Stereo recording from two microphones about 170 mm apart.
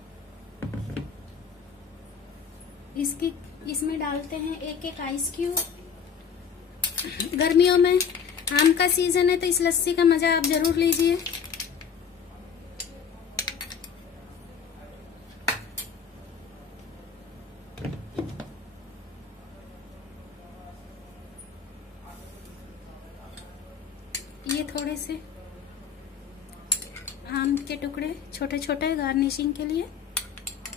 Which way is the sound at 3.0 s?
65° left (ahead or behind).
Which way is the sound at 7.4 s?
70° left (ahead or behind).